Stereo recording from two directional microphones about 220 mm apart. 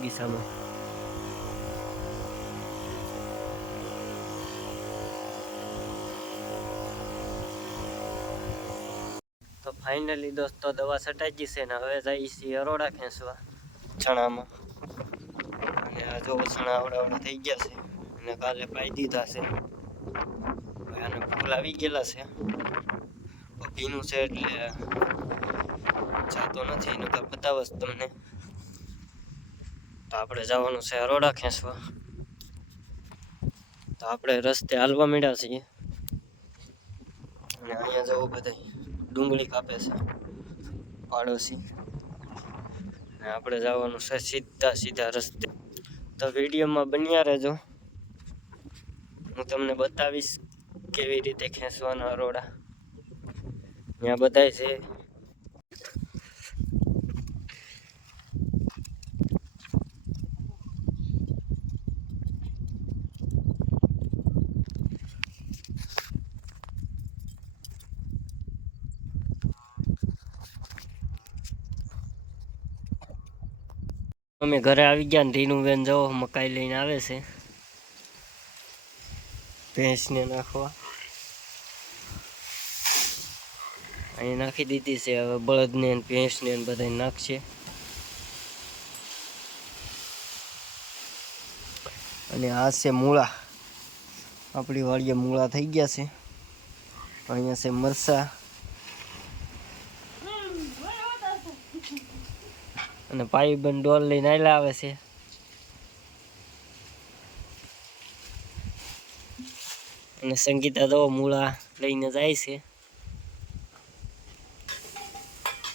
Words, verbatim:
gisa mo. તો finally દોસ્તો દવા છટાઈ ગઈ છે ને હવે જાય છે અરોડા ખેંચવા ચણામાં. અને આ જો ચણા આવડા થઈ ગયા છે અને કાલે પાઈ દીધા છે. અને ફૂલ આવી ગયેલા છે ભીનું છે એટલે જાતો નથી એનું તો બતાવસ તમને. તો આપણે જવાનું છે અરોડા ખેંચવા. તો આપણે રસ્તે હાલવા માંડ્યા છીએ અને અહીંયા જવું બધા ડુંગળી કાપે છે પાડોશી. અને આપણે જવાનું છે સીધા સીધા રસ્તે. તો વિડીયોમાં બન્યા રહેજો, હું તમને બતાવીશ કેવી રીતે ખેંચવાના અરોડા. ત્યાં બધાય છે. અમે ઘરે આવી ગયા ને રીનું બેન જો મકાઈ લઈને આવે છે ભેંસને નાખવા. અહીં નાખી દીધી છે, હવે બળદને ભેંસને બધા નાખશે. અને આ છે મૂળા, આપણી વાડીએ મૂળા થઈ ગયા છે. અહીંયા છે મરસા અને પાઈબંધ ડોલ લઈને આવેલા આવે છે. અને સંગીતા દો મૂળા લઈને જાય છે.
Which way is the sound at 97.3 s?
30° right (ahead or behind).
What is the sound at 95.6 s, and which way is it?
Speech, 5° right (ahead or behind).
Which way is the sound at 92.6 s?
Centre (ahead or behind).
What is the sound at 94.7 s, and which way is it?
Speech, 35° right (ahead or behind).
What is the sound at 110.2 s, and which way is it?
Speech, centre (ahead or behind).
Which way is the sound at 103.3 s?
Centre (ahead or behind).